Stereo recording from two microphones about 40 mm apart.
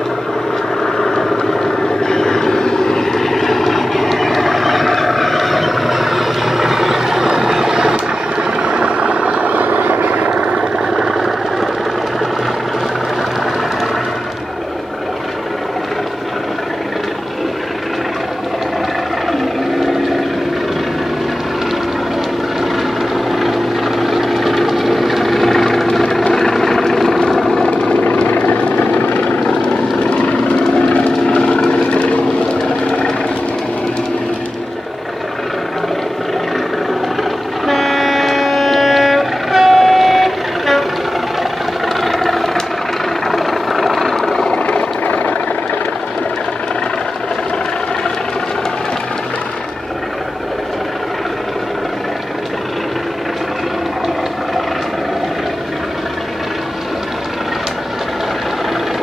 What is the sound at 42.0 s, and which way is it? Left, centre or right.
Vehicle, centre.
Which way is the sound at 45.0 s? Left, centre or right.
Left.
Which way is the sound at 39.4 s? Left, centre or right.
Centre.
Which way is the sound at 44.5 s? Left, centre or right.
Left.